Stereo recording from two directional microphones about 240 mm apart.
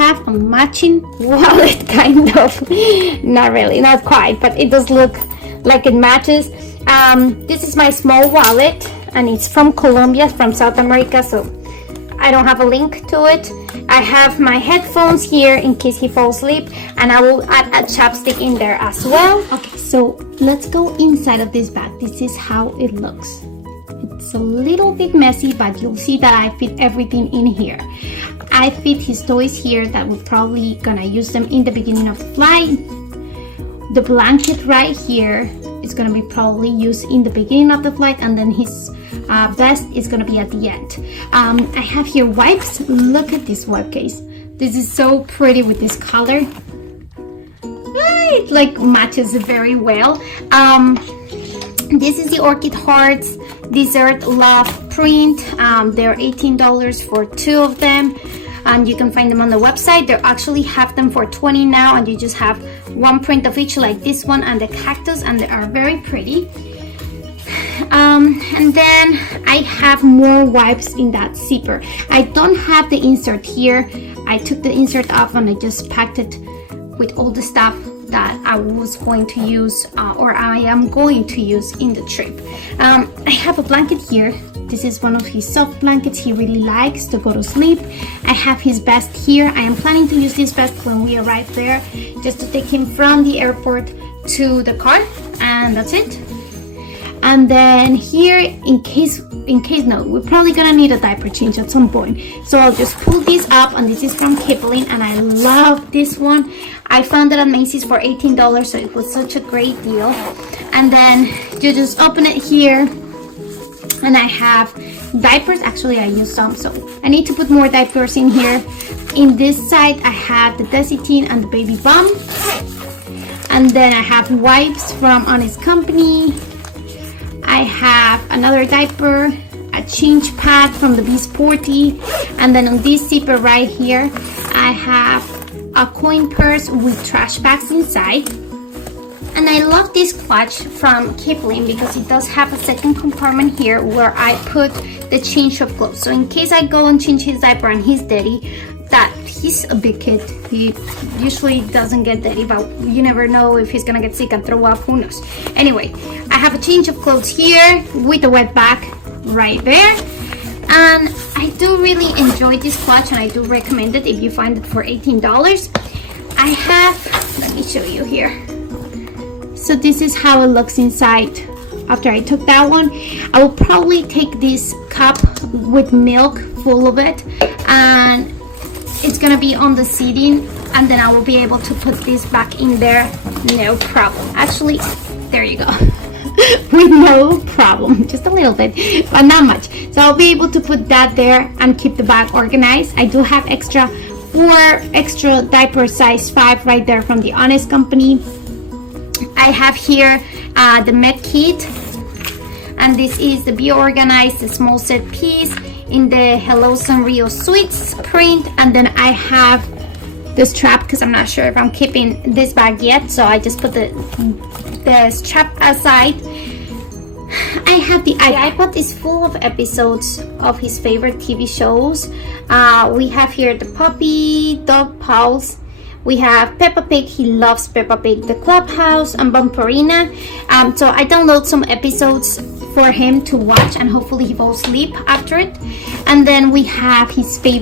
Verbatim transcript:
have a matching wallet, kind of. Not really, not quite, but it does look like it matches. Um, this is my small wallet, and it's from Colombia, from South America, so I don't have a link to it. I have my headphones here in case he falls asleep, and I will add a chapstick in there as well. Okay, so let's go inside of this bag. This is how it looks. It's a little bit messy, but you'll see that I fit everything in here. I fit his toys here that we're probably gonna use them in the beginning of the flight. The blanket right here is gonna be probably used in the beginning of the flight, and then his uh, vest is gonna be at the end. Um, I have here wipes. Look at this wipe case. This is so pretty with this color. It like matches very well. Um, this is the Orchid Hearts Dessert Love print. Um, they're eighteen dollars for two of them, and you can find them on the website. They actually have them for twenty now, and you just have one print of each, like this one and the cactus, and they are very pretty. Um, and then I have more wipes in that zipper. I don't have the insert here. I took the insert off and I just packed it with all the stuff that I was going to use uh, or I am going to use in the trip. Um, I have a blanket here. This is one of his soft blankets he really likes to go to sleep. I have his vest here. I am planning to use this vest when we arrive there, just to take him from the airport to the car, and that's it. And then here, in case, in case no, we're probably gonna need a diaper change at some point. So I'll just pull this up, and this is from Kipling, and I love this one. I found it at Macy's for eighteen dollars, so it was such a great deal. And then you just open it here, and I have diapers. Actually, I used some, so I need to put more diapers in here. In this side, I have the Desitin and the Baby Bum. And then I have wipes from Honest Company. I have another diaper, a change pad from the Be Sporty, and then on this zipper right here, I have a coin purse with trash bags inside. And I love this clutch from Kipling because it does have a second compartment here where I put the change of clothes. So in case I go and change his diaper and he's dirty, that he's a big kid, he usually doesn't get dirty, but you never know if he's gonna get sick and throw up, who knows. Anyway, I have a change of clothes here with a wet bag right there. And I do really enjoy this clutch, and I do recommend it if you find it for eighteen dollars. I have, let me show you here. So this is how it looks inside after I took that one. I will probably take this cup with milk full of it, and it's gonna be on the seating, and then I will be able to put this back in there, no problem. Actually, there you go. With no problem, just a little bit, but not much. So I'll be able to put that there and keep the bag organized. I do have extra four extra diaper size five right there from the Honest Company. I have here uh, the Med Kit, and this is the Be Organized, the small set piece in the Hello Sanrio Sweets print. And then I have the strap because I'm not sure if I'm keeping this bag yet, so I just put the the strap aside. I have the iPad. The iPad is full of episodes of his favorite T V shows. Uh, we have here the Puppy, Dog Pals. We have Peppa Pig, he loves Peppa Pig, The Clubhouse, and Vampirina. Um, so I download some episodes for him to watch, and hopefully he falls asleep after it. And then we have his favorite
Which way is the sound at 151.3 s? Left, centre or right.
Left.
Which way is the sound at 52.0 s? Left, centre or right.
Left.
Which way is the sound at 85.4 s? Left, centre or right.
Left.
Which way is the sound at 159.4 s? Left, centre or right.
Left.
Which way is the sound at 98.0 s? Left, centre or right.
Left.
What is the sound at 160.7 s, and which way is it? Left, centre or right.
Child singing, left.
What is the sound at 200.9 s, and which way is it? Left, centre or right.
A woman's voice, left.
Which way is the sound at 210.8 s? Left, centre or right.
Left.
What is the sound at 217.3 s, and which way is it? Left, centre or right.
A woman's voice, left.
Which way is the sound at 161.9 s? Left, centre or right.
Left.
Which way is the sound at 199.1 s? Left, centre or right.
Left.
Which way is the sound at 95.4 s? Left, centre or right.
Left.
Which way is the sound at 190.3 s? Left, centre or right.
Left.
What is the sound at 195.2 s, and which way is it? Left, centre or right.
A woman's voice, right.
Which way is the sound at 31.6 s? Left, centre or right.
Left.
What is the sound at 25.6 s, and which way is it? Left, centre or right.
A woman's voice, left.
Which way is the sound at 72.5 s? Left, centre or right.
Left.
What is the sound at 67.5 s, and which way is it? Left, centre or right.
Speech, left.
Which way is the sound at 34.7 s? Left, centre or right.
Left.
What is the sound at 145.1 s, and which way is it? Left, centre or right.
A woman's voice, left.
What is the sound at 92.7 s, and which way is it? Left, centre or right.
Speech, left.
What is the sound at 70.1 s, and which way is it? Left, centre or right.
Music, right.